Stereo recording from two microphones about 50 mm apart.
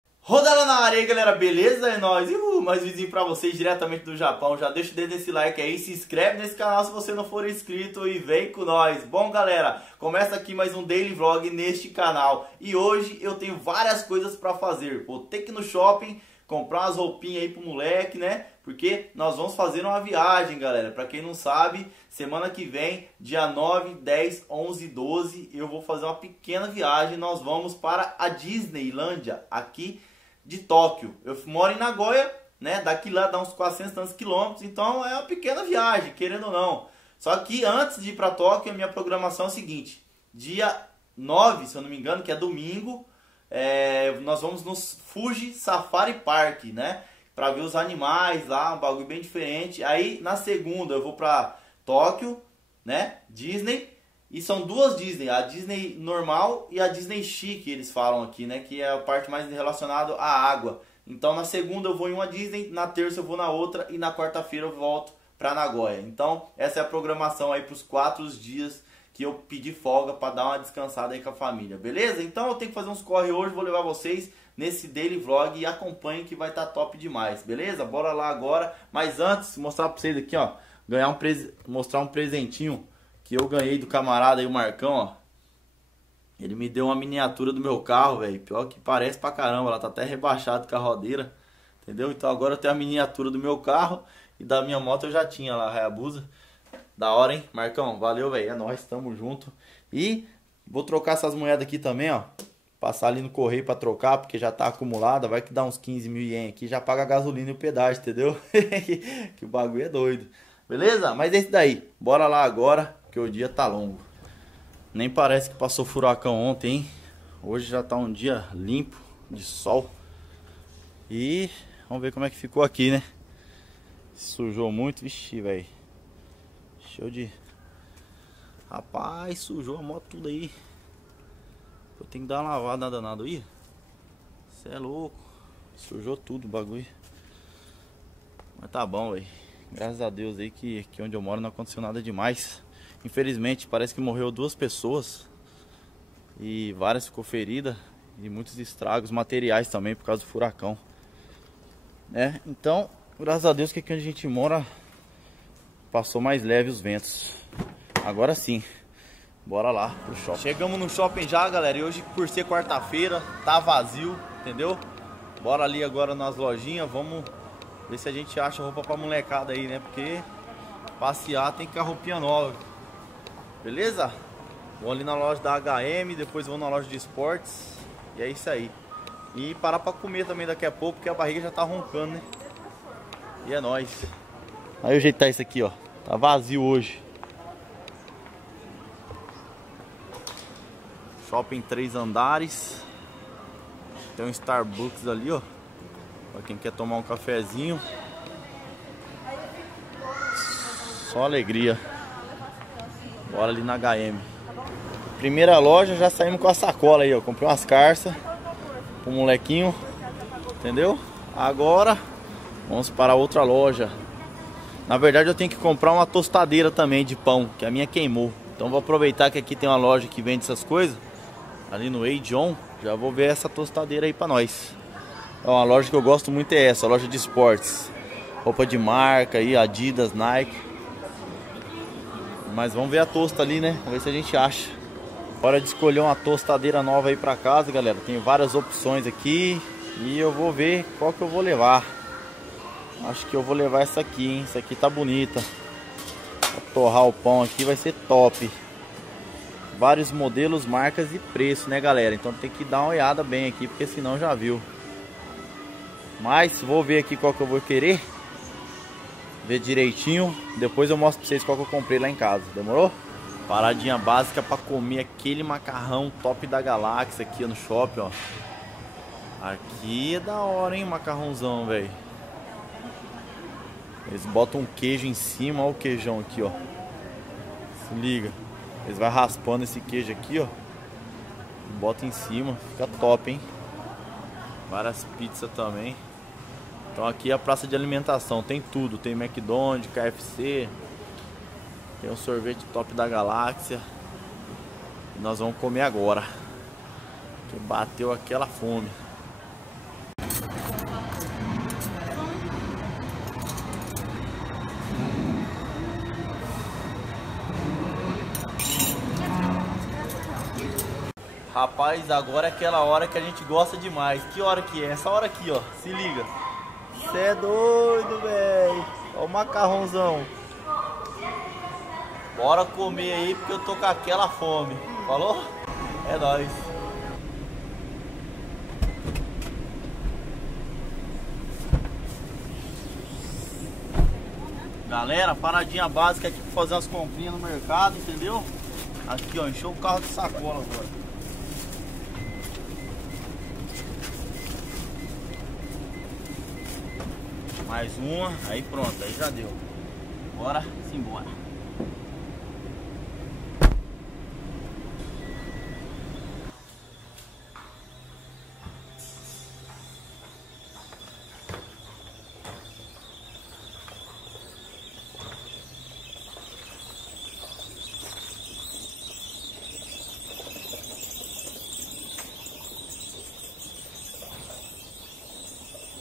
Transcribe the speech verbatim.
Roda lá na área, galera, beleza? É nóis, uhul, mais vizinho pra vocês diretamente do Japão. Já deixa o dedo nesse like aí, se inscreve nesse canal se você não for inscrito e vem com nós. Bom, galera, começa aqui mais um daily vlog neste canal. E hoje eu tenho várias coisas pra fazer. Vou ter que ir no shopping, comprar umas roupinhas aí pro moleque, né? Porque nós vamos fazer uma viagem, galera. Pra quem não sabe, semana que vem, dia nove, dez, onze, doze, eu vou fazer uma pequena viagem. Nós vamos para a Disneylândia, aqui de Tóquio. Eu moro em Nagoya, né? Daqui lá dá uns quatrocentos quilômetros, então é uma pequena viagem, querendo ou não. Só que antes de ir para Tóquio, a minha programação é o seguinte: dia nove, se eu não me engano, que é domingo, é, nós vamos no Fuji Safari Park, né? Para ver os animais lá, um bagulho bem diferente. Aí na segunda eu vou para Tóquio, né? Disney. E são duas Disney, a Disney normal e a Disney chique, eles falam aqui, né? Que é a parte mais relacionada à água. Então na segunda eu vou em uma Disney, na terça eu vou na outra e na quarta-feira eu volto para Nagoya. Então essa é a programação aí para os quatro dias que eu pedi folga para dar uma descansada aí com a família, beleza? Então eu tenho que fazer uns corre hoje, vou levar vocês nesse daily vlog e acompanhem que vai estar tá top demais, beleza? Bora lá agora, mas antes mostrar para vocês aqui, ó, ganhar um pres... mostrar um presentinho que eu ganhei do camarada aí, o Marcão, ó. Ele me deu uma miniatura do meu carro, velho. Pior que parece pra caramba, ela tá até rebaixada com a rodeira, entendeu? Então agora eu tenho a miniatura do meu carro e da minha moto eu já tinha lá, a Hayabusa. Da hora, hein? Marcão, valeu, velho. É nóis, tamo junto. E vou trocar essas moedas aqui também, ó. Passar ali no correio pra trocar, porque já tá acumulada. Vai que dá uns quinze mil ienes aqui, já paga a gasolina e o pedágio, entendeu? Que o bagulho é doido. Beleza? Mas é isso daí. Bora lá agora, que o dia tá longo. Nem parece que passou furacão ontem, hein? Hoje já tá um dia limpo, de sol. E vamos ver como é que ficou aqui, né? Sujou muito, vixi, velho. Cheio de... Rapaz, sujou a moto tudo aí. Eu tenho que dar uma lavada danada aí. Você é louco. Sujou tudo o bagulho. Mas tá bom, velho. Graças a Deus aí que, que onde eu moro não aconteceu nada demais. Infelizmente parece que morreu duas pessoas e várias ficou feridas e muitos estragos materiais também por causa do furacão, né? Então, graças a Deus que aqui onde a gente mora passou mais leve os ventos. Agora sim, bora lá pro shopping. Chegamos no shopping já, galera, e hoje por ser quarta-feira tá vazio, entendeu? Bora ali agora nas lojinhas, vamos ver se a gente acha roupa pra molecada aí, né? Porque passear tem que ter a roupinha nova. Beleza? Vou ali na loja da H M, depois vou na loja de esportes. E é isso aí. E parar pra comer também daqui a pouco, porque a barriga já tá roncando, né? E é nóis. Aí o jeito tá isso aqui, ó. Tá vazio hoje. Shopping três andares. Tem um Starbucks ali, ó, pra quem quer tomar um cafezinho. Só alegria. Bora ali na H M. Primeira loja, já saímos com a sacola aí, ó. Comprei umas carças pro molequinho, entendeu? Agora vamos para outra loja. Na verdade eu tenho que comprar uma tostadeira também de pão, que a minha queimou. Então vou aproveitar que aqui tem uma loja que vende essas coisas, ali no Eidion. Já vou ver essa tostadeira aí pra nós. É uma loja que eu gosto muito, é essa, a loja de esportes. Roupa de marca aí, Adidas, Nike. Mas vamos ver a tosta ali, né? Vamos ver se a gente acha. Hora de escolher uma tostadeira nova aí pra casa, galera. Tem várias opções aqui e eu vou ver qual que eu vou levar. Acho que eu vou levar essa aqui, hein? Essa aqui tá bonita. Pra torrar o pão aqui vai ser top. Vários modelos, marcas e preço, né, galera? Então tem que dar uma olhada bem aqui, porque senão já viu. Mas vou ver aqui qual que eu vou querer. Ver direitinho. Depois eu mostro pra vocês qual que eu comprei lá em casa. Demorou? Paradinha básica pra comer aquele macarrão top da galáxia aqui no shopping, ó. Aqui é da hora, hein, macarrãozão, velho. Eles botam um queijo em cima, ó o queijão aqui, ó. Se liga. Eles vão raspando esse queijo aqui, ó. Bota em cima, fica top, hein. Várias pizzas também. Então aqui é a praça de alimentação, tem tudo. Tem McDonald's, K F C. Tem um sorvete top da galáxia. E nós vamos comer agora, que bateu aquela fome. Rapaz, agora é aquela hora que a gente gosta demais. Que hora que é? Essa hora aqui, ó. Se liga. Cê é doido, velho. Olha o macarrãozão. Bora comer aí, porque eu tô com aquela fome. Falou? É nóis. Galera, paradinha básica aqui pra fazer umas comprinhas no mercado, entendeu? Aqui, ó, encheu o carro de sacola agora. Mais uma, aí pronto, aí já deu. Bora, simbora.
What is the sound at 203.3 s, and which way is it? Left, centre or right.
Speech, centre.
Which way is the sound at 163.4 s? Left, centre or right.
Centre.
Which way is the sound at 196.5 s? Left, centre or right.
Centre.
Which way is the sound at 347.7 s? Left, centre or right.
Centre.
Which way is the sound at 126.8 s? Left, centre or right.
Centre.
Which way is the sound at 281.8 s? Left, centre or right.
Centre.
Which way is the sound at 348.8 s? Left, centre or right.
Left.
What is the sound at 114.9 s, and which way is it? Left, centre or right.
Speech, centre.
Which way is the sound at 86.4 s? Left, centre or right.
Centre.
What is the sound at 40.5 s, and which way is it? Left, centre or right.
Speech, centre.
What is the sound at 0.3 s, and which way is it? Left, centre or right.
A man's voice, centre.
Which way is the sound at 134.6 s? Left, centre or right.
Centre.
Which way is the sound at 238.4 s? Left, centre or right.
Right.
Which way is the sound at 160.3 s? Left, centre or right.
Centre.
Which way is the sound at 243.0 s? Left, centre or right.
Right.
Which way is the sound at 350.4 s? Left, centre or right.
Left.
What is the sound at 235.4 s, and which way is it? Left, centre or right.
A man's voice, centre.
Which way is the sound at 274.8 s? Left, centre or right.
Centre.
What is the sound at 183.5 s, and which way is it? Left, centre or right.
Speech, centre.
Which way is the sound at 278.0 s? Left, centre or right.
Centre.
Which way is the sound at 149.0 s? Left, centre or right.
Centre.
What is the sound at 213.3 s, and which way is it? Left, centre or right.
Speech, centre.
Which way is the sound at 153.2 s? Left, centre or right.
Right.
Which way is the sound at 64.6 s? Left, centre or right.
Centre.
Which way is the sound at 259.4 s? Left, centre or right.
Right.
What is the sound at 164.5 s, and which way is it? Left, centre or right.
Speech, centre.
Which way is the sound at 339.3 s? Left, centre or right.
Centre.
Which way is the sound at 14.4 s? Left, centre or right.
Centre.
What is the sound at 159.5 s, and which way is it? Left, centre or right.
Speech, centre.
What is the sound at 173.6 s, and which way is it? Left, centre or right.
Speech, centre.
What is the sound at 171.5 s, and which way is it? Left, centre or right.
Speech, centre.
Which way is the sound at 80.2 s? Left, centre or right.
Right.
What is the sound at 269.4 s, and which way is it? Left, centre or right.
Speech, centre.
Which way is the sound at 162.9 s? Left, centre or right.
Centre.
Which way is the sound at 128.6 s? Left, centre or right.
Centre.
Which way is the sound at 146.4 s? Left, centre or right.
Centre.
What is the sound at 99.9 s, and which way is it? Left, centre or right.
Speech, centre.